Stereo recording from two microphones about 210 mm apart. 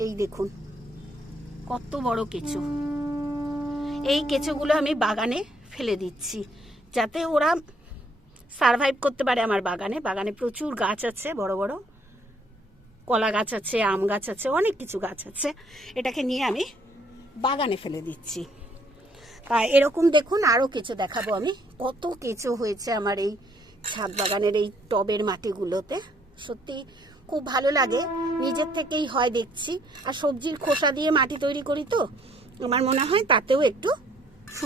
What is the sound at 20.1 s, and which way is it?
Speech, 20° right (ahead or behind).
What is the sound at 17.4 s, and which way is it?
A woman's voice, 25° left (ahead or behind).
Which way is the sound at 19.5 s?
5° right (ahead or behind).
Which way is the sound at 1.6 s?
5° right (ahead or behind).